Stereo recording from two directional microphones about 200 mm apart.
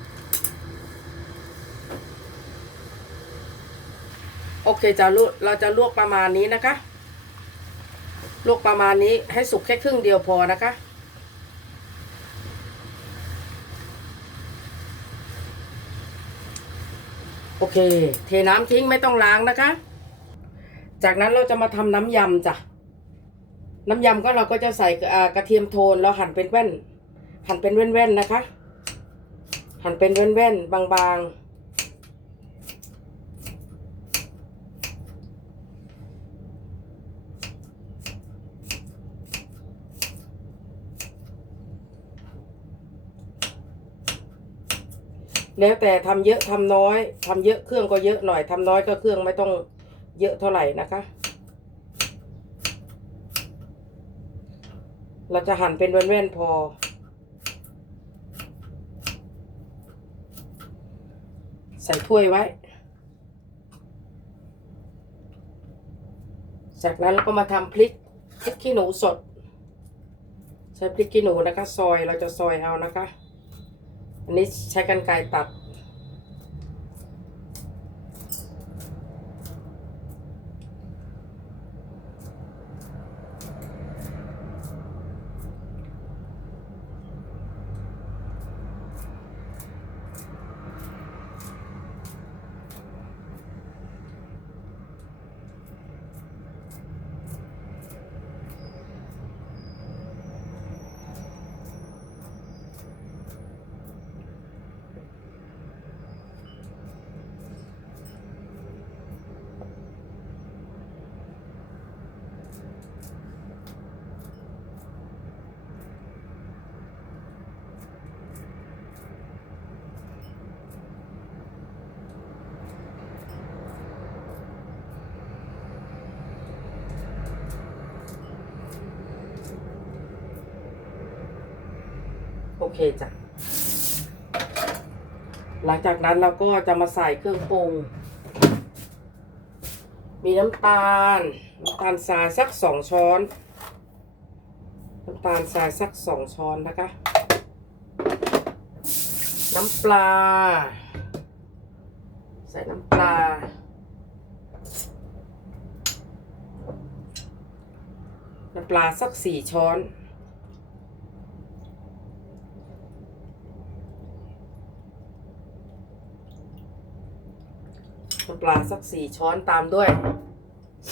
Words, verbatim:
โอเคจะลวกเราจะลวกประมาณนี้นะคะลวกประมาณนี้ให้สุกแค่ครึ่งเดียวพอนะคะโอเคเทน้ำทิ้งไม่ต้องล้างนะคะจากนั้นเราจะมาทำน้ำยำจ้ะน้ำยำก็เราก็จะใส่กระเทียมโทนแล้วหั่นเป็นแว่นหั่นเป็นแว่นๆนะคะหั่นเป็นแว่นๆบางๆแล้วแต่ทำเยอะทำน้อยทำเยอะเครื่องก็เยอะหน่อยทำน้อยก็เครื่องไม่ต้องเยอะเท่าไหร่นะคะเราจะหั่นเป็นแว่นๆพอใส่ถ้วยไว้จากนั้นเราก็มาทำพริกพริกขี้หนูสดใช้พริกขี้หนูนะคะซอยเราจะซอยเอานะคะอันนี้ใช้กรรไกรตัดโอเคจ้ะหลังจากนั้นเราก็จะมาใส่เครื่องปรุงมีน้ำตาลน้ำตาลทรายสักสองช้อนน้ำตาลทรายสักสองช้อนนะคะน้ำปลาใส่น้ำปลาน้ำปลาสักสี่ช้อนน้ำปลาสักสี่ช้อนตามด้วย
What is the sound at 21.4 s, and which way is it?
A woman's voice, 40° left (ahead or behind).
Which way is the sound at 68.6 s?
30° left (ahead or behind).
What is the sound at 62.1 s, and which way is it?
Speech, 35° left (ahead or behind).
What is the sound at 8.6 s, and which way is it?
Speech, 55° left (ahead or behind).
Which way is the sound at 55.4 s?
30° left (ahead or behind).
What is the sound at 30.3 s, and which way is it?
A woman's voice, 35° left (ahead or behind).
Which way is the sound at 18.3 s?
55° left (ahead or behind).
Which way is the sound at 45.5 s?
35° left (ahead or behind).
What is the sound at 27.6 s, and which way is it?
A woman's voice, 30° left (ahead or behind).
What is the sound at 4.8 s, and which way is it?
Speech, 60° left (ahead or behind).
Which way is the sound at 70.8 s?
35° left (ahead or behind).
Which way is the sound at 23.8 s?
40° left (ahead or behind).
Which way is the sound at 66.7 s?
40° left (ahead or behind).